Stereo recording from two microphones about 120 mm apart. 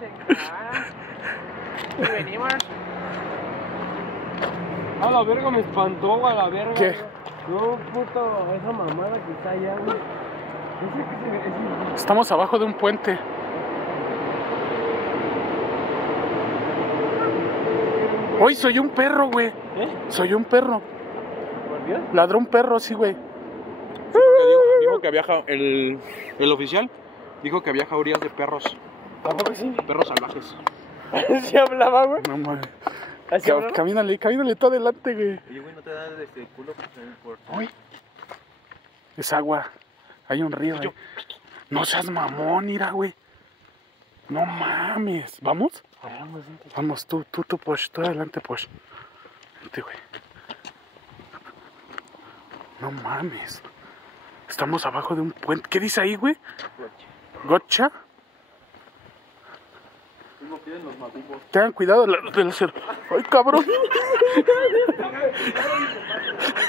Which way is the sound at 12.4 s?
5° right (ahead or behind).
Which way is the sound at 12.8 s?
5° left (ahead or behind).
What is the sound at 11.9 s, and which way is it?
Speech, 15° right (ahead or behind).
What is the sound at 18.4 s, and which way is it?
A man's voice, 30° right (ahead or behind).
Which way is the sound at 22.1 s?
25° right (ahead or behind).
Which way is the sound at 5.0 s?
50° right (ahead or behind).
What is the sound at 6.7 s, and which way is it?
A man's voice, 35° right (ahead or behind).